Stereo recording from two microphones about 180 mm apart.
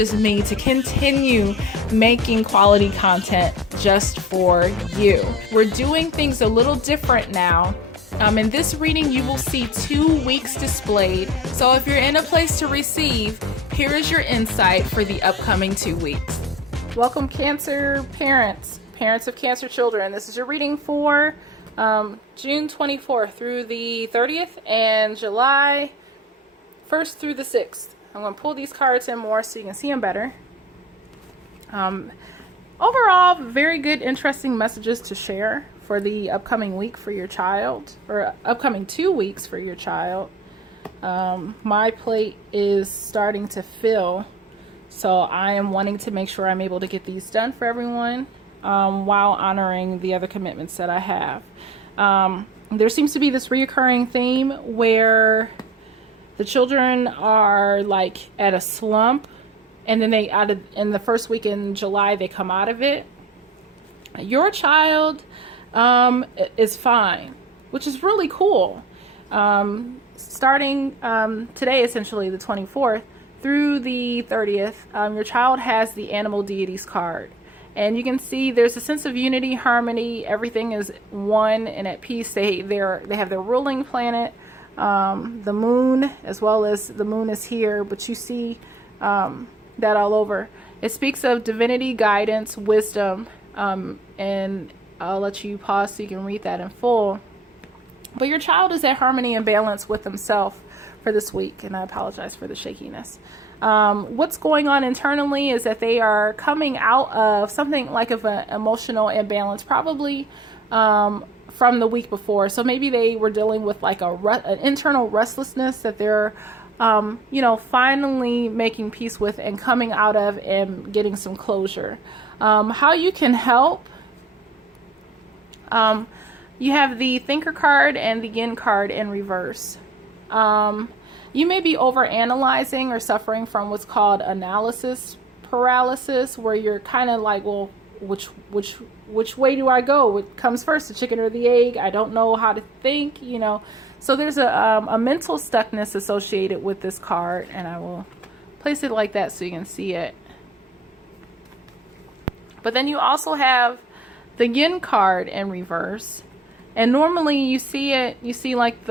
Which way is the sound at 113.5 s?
25° right (ahead or behind).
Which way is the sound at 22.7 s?
30° right (ahead or behind).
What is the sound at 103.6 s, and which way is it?
Speech, 20° right (ahead or behind).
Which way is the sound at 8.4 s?
50° left (ahead or behind).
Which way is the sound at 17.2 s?
20° right (ahead or behind).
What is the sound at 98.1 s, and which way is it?
Speech, 35° right (ahead or behind).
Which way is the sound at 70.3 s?
15° right (ahead or behind).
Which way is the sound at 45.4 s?
30° right (ahead or behind).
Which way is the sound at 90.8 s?
5° right (ahead or behind).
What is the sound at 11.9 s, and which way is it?
Speech, 65° left (ahead or behind).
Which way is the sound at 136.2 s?
25° right (ahead or behind).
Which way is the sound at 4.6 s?
Centre (ahead or behind).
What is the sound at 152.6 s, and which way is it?
A woman's voice, 10° right (ahead or behind).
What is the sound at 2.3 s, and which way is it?
Speech, 45° left (ahead or behind).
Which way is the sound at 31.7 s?
15° right (ahead or behind).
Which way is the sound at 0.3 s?
Centre (ahead or behind).